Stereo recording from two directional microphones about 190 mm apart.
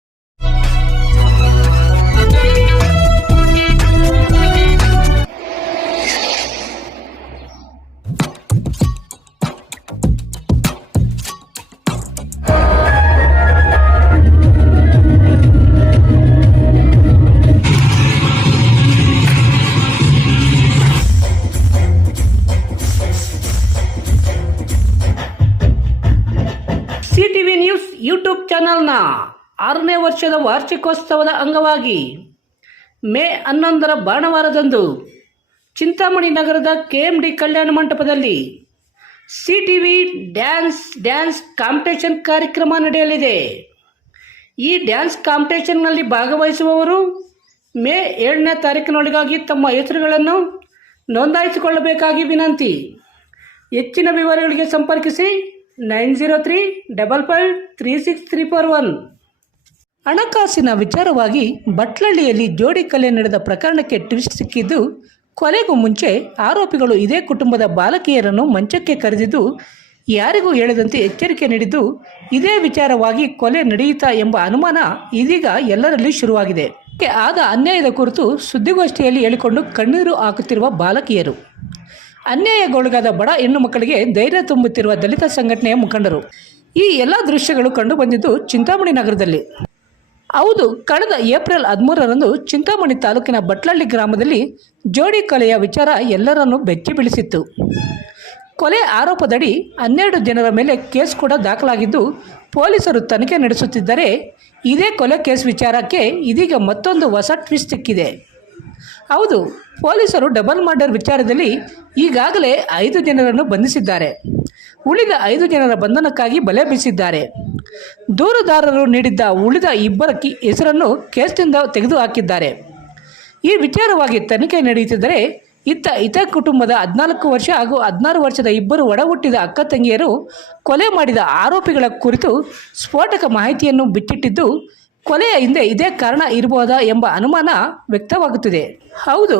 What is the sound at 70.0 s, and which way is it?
Speech, 45° right (ahead or behind).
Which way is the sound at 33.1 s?
15° right (ahead or behind).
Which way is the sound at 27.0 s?
10° right (ahead or behind).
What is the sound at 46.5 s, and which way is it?
A woman's voice, 15° right (ahead or behind).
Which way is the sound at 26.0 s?
Centre (ahead or behind).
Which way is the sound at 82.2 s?
45° right (ahead or behind).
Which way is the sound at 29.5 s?
15° right (ahead or behind).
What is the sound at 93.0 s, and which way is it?
A woman's voice, 50° right (ahead or behind).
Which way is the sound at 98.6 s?
50° right (ahead or behind).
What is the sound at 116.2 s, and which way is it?
A woman's voice, 50° right (ahead or behind).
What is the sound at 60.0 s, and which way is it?
A woman's voice, 50° right (ahead or behind).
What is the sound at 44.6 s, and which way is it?
A woman's voice, 15° right (ahead or behind).